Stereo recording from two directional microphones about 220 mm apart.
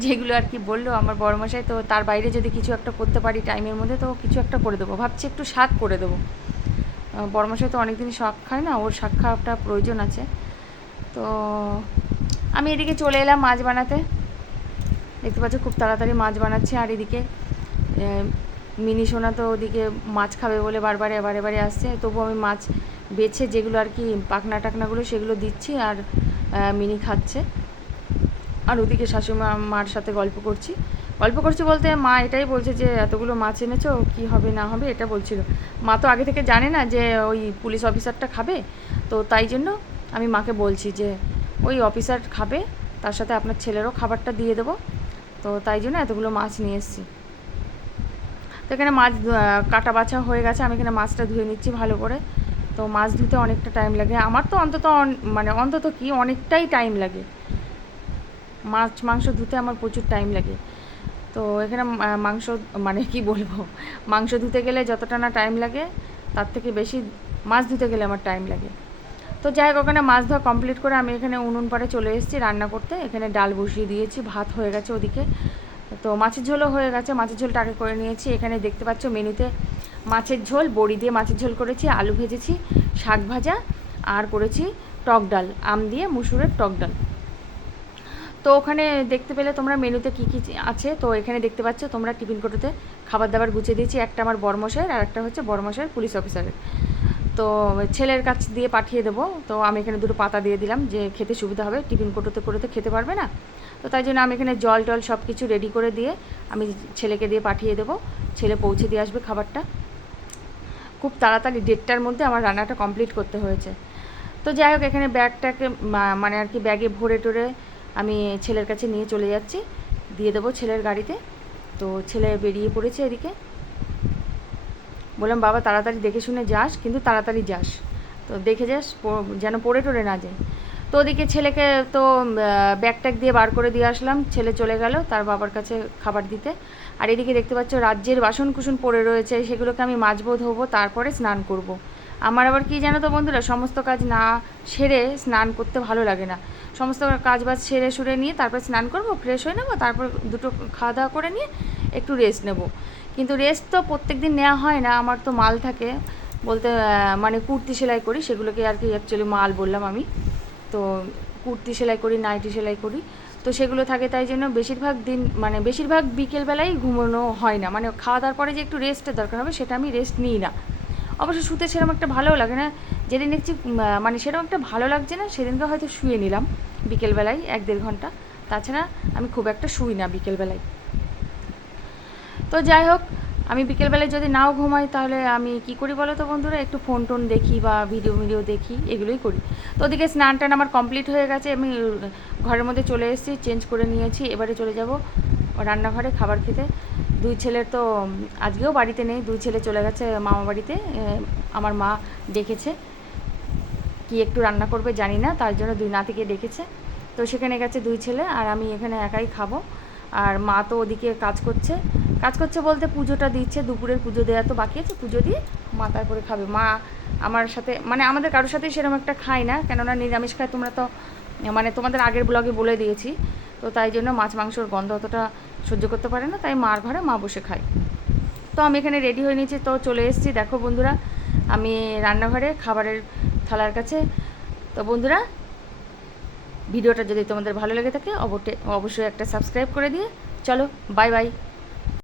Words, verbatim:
যেগুলো আর কি বললো আমার বড়মশাই, তো তার বাইরে যদি কিছু একটা করতে পারি টাইমের মধ্যে তো কিছু একটা করে দেবো। ভাবছি একটু শাক করে দেবো। বড়মশাই তো অনেক দিন শাক খায় না, ওর শাক খাওয়াটা প্রয়োজন আছে। তো আমি এদিকে চলে এলাম মাছ বানাতে। দেখতে পাচ্ছ খুব তাড়াতাড়ি মাছ বানাচ্ছে। আর এদিকে মিনি সোনা তো ওদিকে মাছ খাবে বলে বারবার এবারে এবারে আসছে। তবু আমি মাছ বেছে যেগুলো আর কি পাখনা টাকনাগুলো সেগুলো দিচ্ছি, আর মিনি খাচ্ছে। আর ওদিকে শাশুড়ি মার সাথে গল্প করছি। গল্প করছি বলতে মা এটাই বলছে যে এতগুলো মাছ এনেছো, কী হবে না হবে এটা বলছিল। মা তো আগে থেকে জানে না যে ওই পুলিশ অফিসারটা খাবে, তো তাই জন্য আমি মাকে বলছি যে ওই অফিসার খাবে, তার সাথে আপনার ছেলেরও খাবারটা দিয়ে দেবো, তো তাই জন্য এতগুলো মাছ নিয়ে এসেছি। তো এখানে মাছ কাটা বাছা হয়ে গেছে, আমি এখানে মাছটা ধুয়ে নিচ্ছি ভালো করে। তো মাছ ধুতে অনেকটা টাইম লাগে, আমার তো অন্তত মানে অন্তত কি অনেকটাই টাইম লাগে। মাছ মাংস ধুতে আমার প্রচুর টাইম লাগে। তো এখানে মাংস মানে কি বলবো, মাংস ধুতে গেলে যতটা না টাইম লাগে তার থেকে বেশি মাছ ধুতে গেলে আমার টাইম লাগে। তো যাই হোক, ওখানে মাছ ধোয়া কমপ্লিট করে আমি এখানে উনুন পাড়ে চলে এসেছি রান্না করতে। এখানে ডাল বসিয়ে দিয়েছি, ভাত হয়ে গেছে ওদিকে। তো মাছের ঝোলও হয়ে গেছে, মাছের ঝোলটা আগে করে নিয়েছি। এখানে দেখতে পাচ্ছ মেনুতে মাছের ঝোল, বড়ি দিয়ে মাছের ঝোল করেছি, আলু ভেজেছি, শাক ভাজা, আর করেছি টক ডাল, আম দিয়ে মুসুরের টক ডাল। তো ওখানে দেখতে পেলে তোমরা মেনুতে কী কী আছে। তো এখানে দেখতে পাচ্ছ তোমরা টিফিন কোটোতে খাবার দাবার গুছিয়ে দিয়েছি। একটা আমার বড়মশাইয়ের, আর একটা হচ্ছে বড়মশাইয়ের পুলিশ অফিসারের। তো ছেলের কাছ দিয়ে পাঠিয়ে দেবো। তো আমি এখানে দুটো পাতা দিয়ে দিলাম যে খেতে সুবিধা হবে, টিফিন কোটোতে করে তো খেতে পারবে না। তো তাই জন্য আমি এখানে জল টল সব কিছু রেডি করে দিয়ে আমি ছেলেকে দিয়ে পাঠিয়ে দেবো, ছেলে পৌঁছে দিয়ে আসবে খাবারটা। খুব তাড়াতাড়ি দেড়টার মধ্যে আমার রান্নাটা কমপ্লিট করতে হয়েছে। তো যাই হোক, এখানে ব্যাগটাকে মানে আর কি ব্যাগে ভরে টরে আমি ছেলের কাছে নিয়ে চলে যাচ্ছি, দিয়ে দেবো ছেলের গাড়িতে। তো ছেলে বেরিয়ে পড়েছে এদিকে। বললাম বাবা তাড়াতাড়ি দেখে শুনে যাস, কিন্তু তাড়াতাড়ি যাস, তো দেখে যাস যেন পড়ে টরে না যায়। তো ওদিকে ছেলেকে তো ব্যাগ ট্যাগ দিয়ে বার করে দিয়ে আসলাম, ছেলে চলে গেল তার বাবার কাছে খাবার দিতে। আর এদিকে দেখতে পাচ্ছ রাজ্যের বাসন কুসন পড়ে রয়েছে, সেগুলোকে আমি মাজবো ধোবো, তারপরে স্নান করব। আমার আবার কি জানো তো বন্ধুরা, সমস্ত কাজ না সেরে স্নান করতে ভালো লাগে না। সমস্ত কাজ বাজ সেরে সুরে নিয়ে তারপরে স্নান করব, ফ্রেশ হয়ে নেবো, তারপর দুটো খাওয়া দাওয়া করে নিয়ে একটু রেস্ট নেব। কিন্তু রেস্ট তো প্রত্যেক দিন নেওয়া হয় না, আমার তো মাল থাকে বলতে মানে কুর্তি সেলাই করি, সেগুলোকে আর কি অ্যাকচুয়ালি মাল বললাম আমি। তো কুর্তি সেলাই করি, নাইটি সেলাই করি, তো সেগুলো থাকে, তাই জন্য বেশিরভাগ দিন মানে বেশিরভাগ বিকেলবেলায় ঘুমানো হয় না। মানে খাওয়া দাওয়ার পরে যে একটু রেস্টের দরকার হবে সেটা আমি রেস্ট নিই না। অবশ্য শুতে সেরকম একটা ভালোও লাগে না, যেদিন দেখছি মানে সেরকম একটা ভালো লাগছে না সেদিনকে হয়তো শুয়ে নিলাম বিকেলবেলায় এক দেড় ঘন্টা, তাছাড়া আমি খুব একটা শুই না বিকেলবেলায়। তো যাই হোক, আমি বিকেলবেলায় যদি নাও ঘুমাই তাহলে আমি কি করি বলো তো বন্ধুরা, একটু ফোন টোন দেখি বা ভিডিও ভিডিও দেখি, এগুলোই করি। তো ওদিকে স্নান টান আমার কমপ্লিট হয়ে গেছে, আমি ঘরের মধ্যে চলে এসেছি, চেঞ্জ করে নিয়েছি। এবারে চলে যাব রান্নাঘরে খাবার খেতে। দুই ছেলের তো আজকেও বাড়িতে নেই, দুই ছেলে চলে গেছে মামা বাড়িতে। আমার মা ডেকেছে, কি একটু রান্না করবে জানি না, তার জন্য দুই নাতিকে ডেকেছে। তো সেখানে গেছে দুই ছেলে, আর আমি এখানে একাই খাবো। আর মা তো ওদিকে কাজ করছে, কাজ করছে বলতে পুজোটা দিচ্ছে, দুপুরের পুজো দেওয়া তো বাকি আছে, পুজো দিয়ে মা তারপরে খাবে। মা আমার সাথে মানে আমাদের কারোর সাথেই সেরকম একটা খায় না, কেননা নিরামিষ খায়, তোমরা তো মানে তোমাদের আগের ব্লগে বলে দিয়েছি। তো তাই জন্য মাছ মাংসর গন্ধ অতটা সহ্য করতে পারে না, তাই মার ঘরে মা বসে খায়। তো আমি এখানে রেডি হয়ে নিয়েছি, তো চলে এসেছি। দেখো বন্ধুরা, আমি রান্নাঘরে খাবারের থালার কাছে। তো বন্ধুরা, ভিডিওটা যদি তোমাদের ভালো লেগে থাকে অবশ্যই একটা সাবস্ক্রাইব করে দিয়ে চলো, বাই বাই।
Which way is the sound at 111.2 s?
Centre (ahead or behind).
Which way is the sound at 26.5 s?
Centre (ahead or behind).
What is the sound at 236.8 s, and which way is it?
Speech, 5° right (ahead or behind).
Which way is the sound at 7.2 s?
Centre (ahead or behind).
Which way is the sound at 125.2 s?
5° right (ahead or behind).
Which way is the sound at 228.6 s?
5° right (ahead or behind).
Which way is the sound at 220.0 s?
5° right (ahead or behind).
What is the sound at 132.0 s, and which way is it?
Speech, 5° right (ahead or behind).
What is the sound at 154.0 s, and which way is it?
Speech, centre (ahead or behind).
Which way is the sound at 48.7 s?
Centre (ahead or behind).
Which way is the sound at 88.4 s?
5° right (ahead or behind).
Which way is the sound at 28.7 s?
5° right (ahead or behind).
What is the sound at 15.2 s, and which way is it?
A woman's voice, centre (ahead or behind).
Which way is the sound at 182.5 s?
5° right (ahead or behind).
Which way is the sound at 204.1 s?
5° right (ahead or behind).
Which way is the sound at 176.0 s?
5° right (ahead or behind).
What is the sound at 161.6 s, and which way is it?
Speech, centre (ahead or behind).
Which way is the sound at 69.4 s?
5° right (ahead or behind).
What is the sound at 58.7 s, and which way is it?
A woman's voice, centre (ahead or behind).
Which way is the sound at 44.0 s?
Centre (ahead or behind).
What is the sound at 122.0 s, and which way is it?
A woman's voice, 5° right (ahead or behind).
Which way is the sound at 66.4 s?
5° right (ahead or behind).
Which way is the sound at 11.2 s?
Centre (ahead or behind).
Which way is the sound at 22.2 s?
Centre (ahead or behind).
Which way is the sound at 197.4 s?
10° right (ahead or behind).